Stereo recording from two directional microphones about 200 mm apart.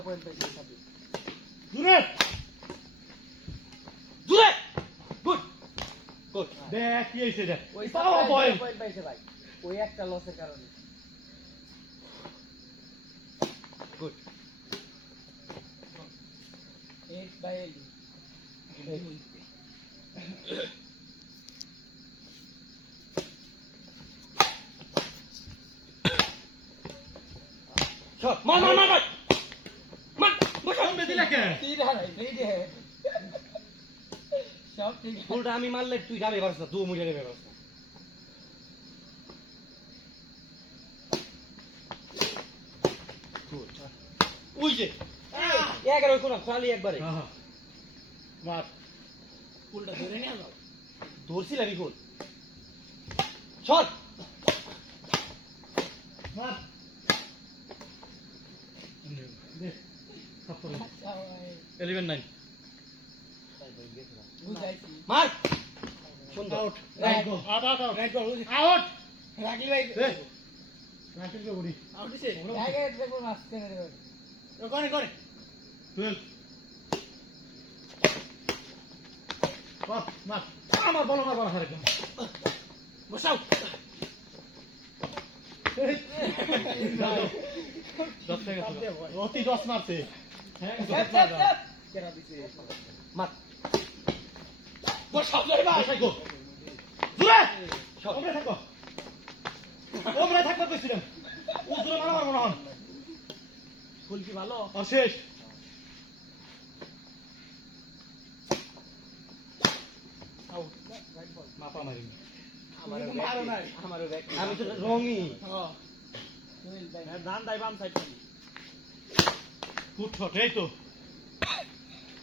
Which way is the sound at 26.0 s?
Centre (ahead or behind).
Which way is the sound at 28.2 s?
10° right (ahead or behind).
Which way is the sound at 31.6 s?
20° left (ahead or behind).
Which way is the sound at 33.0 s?
20° left (ahead or behind).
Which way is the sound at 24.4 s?
15° right (ahead or behind).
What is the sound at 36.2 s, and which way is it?
A man's voice, centre (ahead or behind).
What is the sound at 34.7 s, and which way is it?
Speech, 20° left (ahead or behind).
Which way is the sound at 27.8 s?
5° right (ahead or behind).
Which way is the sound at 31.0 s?
5° left (ahead or behind).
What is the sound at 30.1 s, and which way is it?
Slap, 10° right (ahead or behind).